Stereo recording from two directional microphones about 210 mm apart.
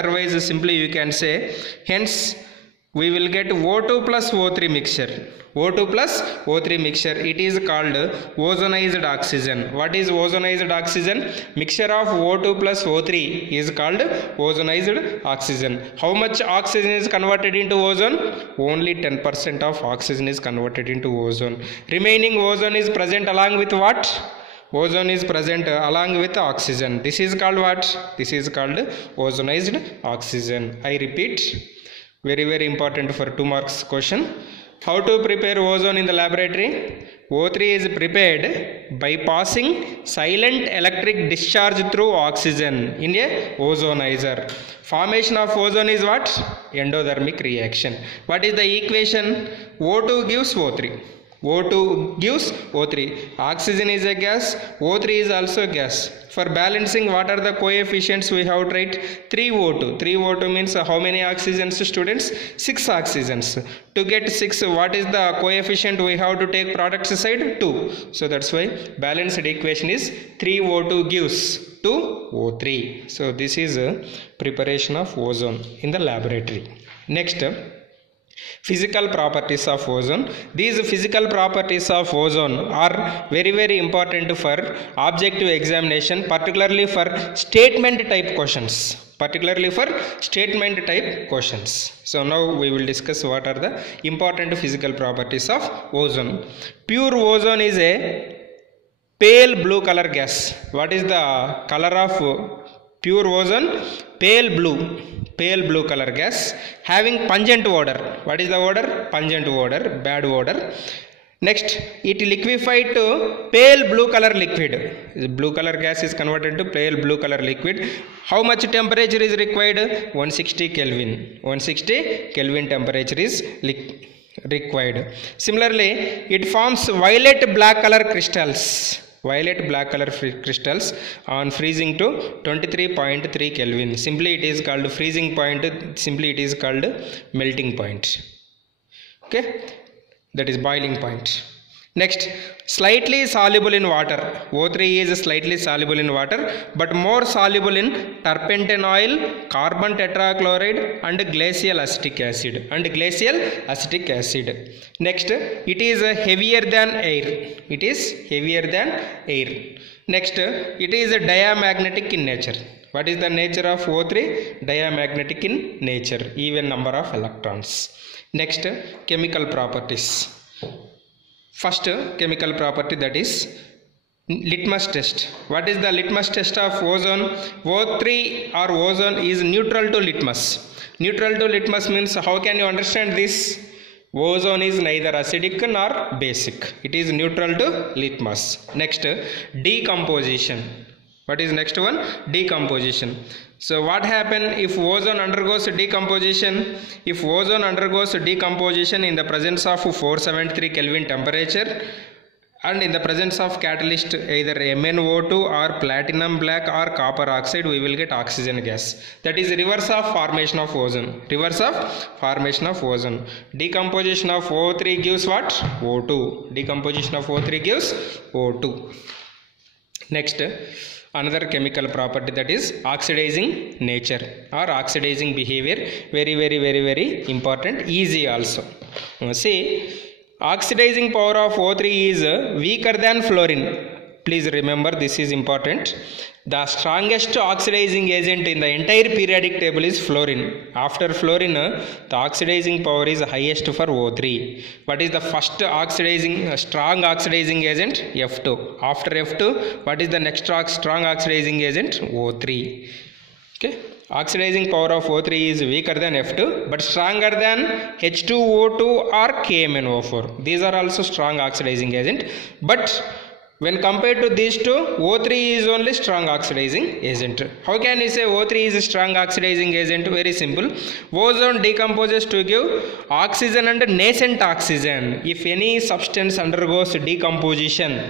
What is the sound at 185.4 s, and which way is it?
A man's voice, 35° right (ahead or behind).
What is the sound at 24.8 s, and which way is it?
A man's voice, 45° right (ahead or behind).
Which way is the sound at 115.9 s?
40° right (ahead or behind).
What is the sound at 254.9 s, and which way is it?
A man's voice, 35° right (ahead or behind).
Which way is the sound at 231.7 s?
40° right (ahead or behind).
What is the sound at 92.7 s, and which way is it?
Speech, 45° right (ahead or behind).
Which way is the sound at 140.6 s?
50° right (ahead or behind).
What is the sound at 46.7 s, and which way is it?
A man's voice, 40° right (ahead or behind).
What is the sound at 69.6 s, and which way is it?
A man's voice, 40° right (ahead or behind).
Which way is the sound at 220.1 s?
45° right (ahead or behind).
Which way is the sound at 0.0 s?
50° right (ahead or behind).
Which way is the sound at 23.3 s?
35° right (ahead or behind).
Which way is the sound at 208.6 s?
50° right (ahead or behind).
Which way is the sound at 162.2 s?
45° right (ahead or behind).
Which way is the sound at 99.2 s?
40° right (ahead or behind).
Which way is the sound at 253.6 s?
40° right (ahead or behind).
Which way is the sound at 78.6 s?
35° right (ahead or behind).